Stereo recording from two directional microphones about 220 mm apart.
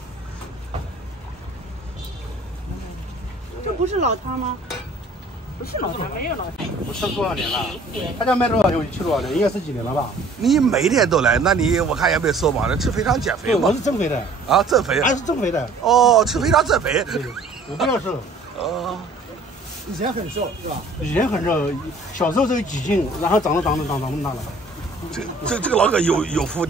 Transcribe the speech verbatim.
这不是老汤吗？不是老汤，没有老汤。我吃多少年了？他家卖多少钱？我吃多少年？应该十几年了吧？你每天都来，那你我看也没瘦嘛，那吃肥肠减肥嘛。我是增肥的啊，增肥。俺是增肥的。哦，吃肥肠增肥。我不要瘦。哦。以前很瘦是吧？以前很瘦，小时候只有几斤，然后长着长着长长那么大了。这这这个老哥有有福。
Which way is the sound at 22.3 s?
35° left (ahead or behind).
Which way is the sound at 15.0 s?
35° left (ahead or behind).